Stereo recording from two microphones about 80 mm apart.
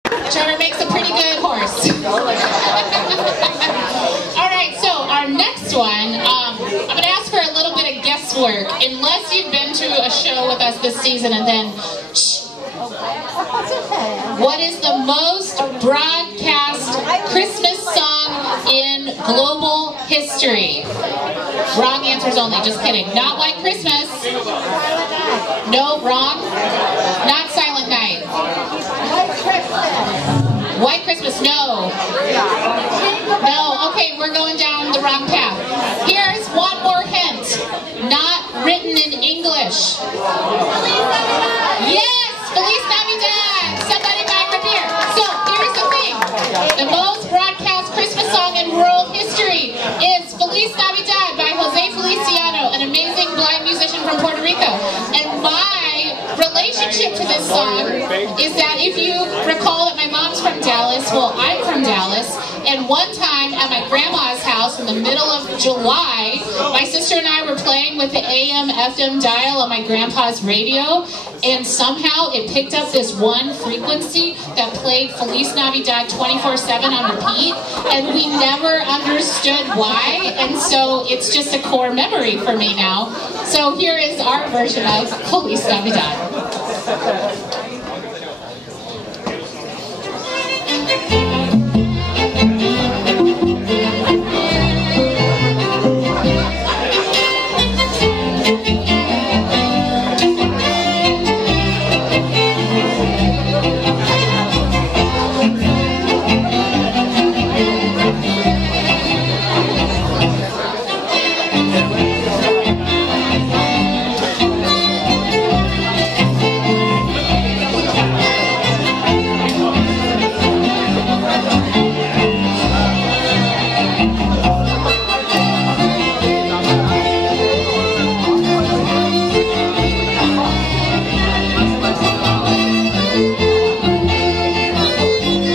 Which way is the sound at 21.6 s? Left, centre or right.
Centre.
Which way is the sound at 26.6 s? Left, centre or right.
Right.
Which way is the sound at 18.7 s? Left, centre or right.
Centre.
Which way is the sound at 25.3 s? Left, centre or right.
Centre.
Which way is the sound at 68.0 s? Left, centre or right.
Centre.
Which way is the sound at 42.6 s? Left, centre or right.
Centre.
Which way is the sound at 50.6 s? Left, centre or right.
Centre.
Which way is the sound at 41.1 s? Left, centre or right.
Centre.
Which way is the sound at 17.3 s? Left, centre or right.
Centre.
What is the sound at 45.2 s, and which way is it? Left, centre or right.
Children playing, centre.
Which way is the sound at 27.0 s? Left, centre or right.
Centre.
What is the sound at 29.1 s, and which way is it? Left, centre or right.
Chatter, left.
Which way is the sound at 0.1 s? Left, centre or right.
Centre.